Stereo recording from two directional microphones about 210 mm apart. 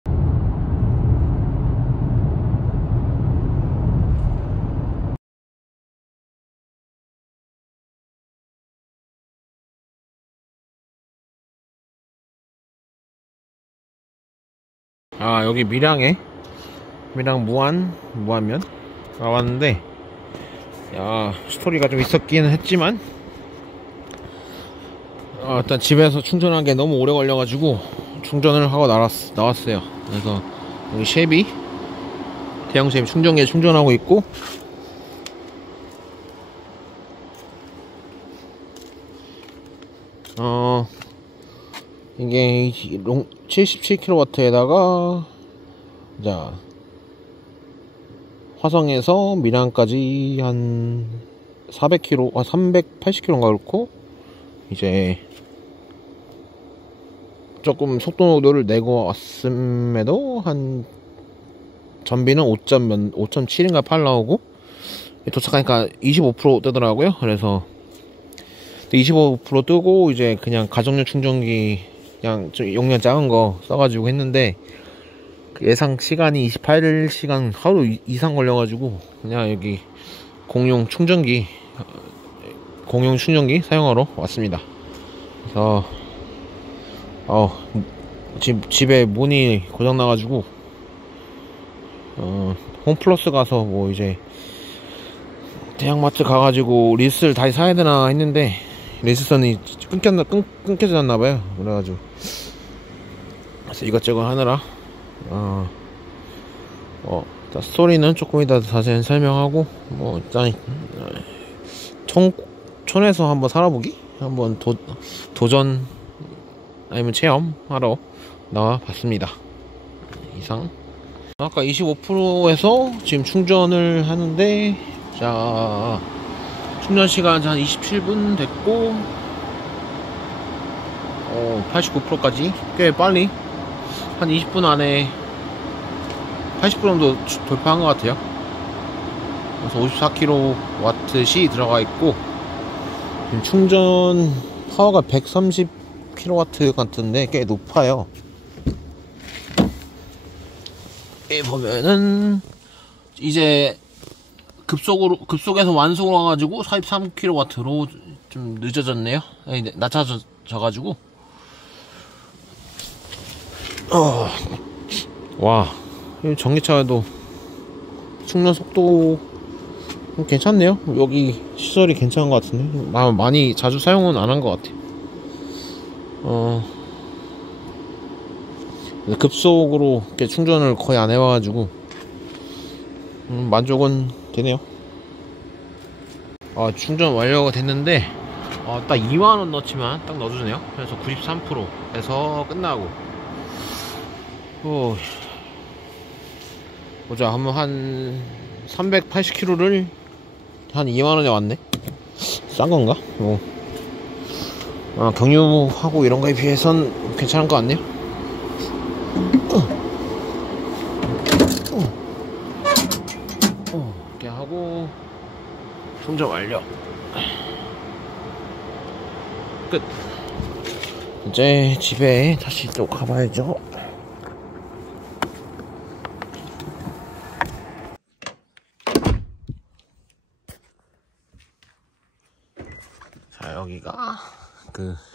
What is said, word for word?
아, 여기 밀양에 밀양 무안 무안면 나왔는데, 야, 스토리가 좀 있었긴 했지만 아, 일단 집에서 충전한 게 너무 오래 걸려가지고 충전을 하고 나왔, 나왔어요. 그래서 여기 쉐비 대형 쉐비 충전기에 충전하고 있고, 어 이게 칠십칠 킬로와트에다가 자 화성에서 밀양까지 한 사백 킬로미터, 아, 삼백팔십 킬로미터인가 그렇고, 이제 조금 속도를 내고 왔음에도 한 전비는 오 점 칠인가 팔 나오고, 도착하니까 이십오 퍼센트 뜨더라고요. 그래서 이십오 퍼센트 뜨고 이제 그냥 가정용 충전기 그냥 좀 용량 작은 거 써가지고 했는데, 예상 시간이 이십팔 시간 하루 이상 걸려가지고 그냥 여기 공용 충전기 공용 충전기 사용하러 왔습니다. 그래서 어 집, 집에 문이 고장나가지고 어 홈플러스 가서 뭐 이제 대형마트 가가지고 리스를 다시 사야 되나 했는데 리스선이 끊겼나, 끊, 끊겨졌나봐요. 그래가지고 그래서 이것저것 하느라 어, 어 스토리는 조금 이따 자세히 설명하고, 뭐 일단 청, 촌에서 한번 살아보기? 한번 도, 도전 아니면 체험하러 나와봤습니다. 이상. 아까 이십오 퍼센트에서 지금 충전을 하는데, 자 충전 시간 한 이십칠 분 됐고, 어, 팔십구 퍼센트까지 꽤 빨리 한 이십 분 안에 팔십 퍼센트 정도 돌파한 것 같아요. 그래서 오십사 킬로와트시 들어가 있고, 충전 파워가 백삼십 킬로와트 같은데 꽤 높아요. 여기 보면은 이제 급속으로 급속에서 완속으로 와가지고 사십삼 킬로와트로 좀 늦어졌네요. 아니, 낮춰져가지고. 어, 와, 전기차에도 충전 속도 괜찮네요. 여기 시설이 괜찮은 것 같은데, 아, 많이 자주 사용은 안 한 것 같아요. 어, 급속으로 이렇게 충전을 거의 안 해와가지고 음, 만족은 되네요. 아, 충전 완료가 됐는데 어, 딱 이만 원 넣지만 딱 넣어주네요. 그래서 구십삼 퍼센트에서 끝나고, 어, 보자, 한번 한 삼백팔십 킬로미터를 한 이만 원에 왔네. 싼 건가? 어. 아, 경유하고 이런 거에 비해선 괜찮은 것 같네요. 어. 어. 어. 이렇게 하고 충전 완료. 끝. 이제 집에 다시 또 가봐야죠. 자, 여기가 그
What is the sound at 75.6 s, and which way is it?
Speech, 10° left (ahead or behind).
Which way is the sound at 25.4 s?
10° left (ahead or behind).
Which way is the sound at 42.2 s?
25° left (ahead or behind).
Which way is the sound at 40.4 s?
10° left (ahead or behind).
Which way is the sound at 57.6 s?
20° left (ahead or behind).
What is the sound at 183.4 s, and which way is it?
Speech, 10° left (ahead or behind).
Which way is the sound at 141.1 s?
15° left (ahead or behind).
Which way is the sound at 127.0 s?
10° left (ahead or behind).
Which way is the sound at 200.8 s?
25° left (ahead or behind).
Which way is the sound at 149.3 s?
50° left (ahead or behind).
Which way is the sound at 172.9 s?
20° left (ahead or behind).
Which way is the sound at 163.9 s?
5° left (ahead or behind).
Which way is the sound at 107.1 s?
10° left (ahead or behind).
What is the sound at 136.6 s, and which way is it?
Speech, 10° left (ahead or behind).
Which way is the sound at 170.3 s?
20° left (ahead or behind).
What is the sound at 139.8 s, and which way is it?
Speech, 15° left (ahead or behind).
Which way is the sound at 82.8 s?
5° left (ahead or behind).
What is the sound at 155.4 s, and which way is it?
Speech, 5° right (ahead or behind).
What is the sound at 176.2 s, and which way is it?
Speech, 10° left (ahead or behind).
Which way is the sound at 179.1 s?
25° left (ahead or behind).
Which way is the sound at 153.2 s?
5° right (ahead or behind).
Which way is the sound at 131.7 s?
10° left (ahead or behind).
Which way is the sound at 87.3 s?
15° left (ahead or behind).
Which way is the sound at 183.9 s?
35° left (ahead or behind).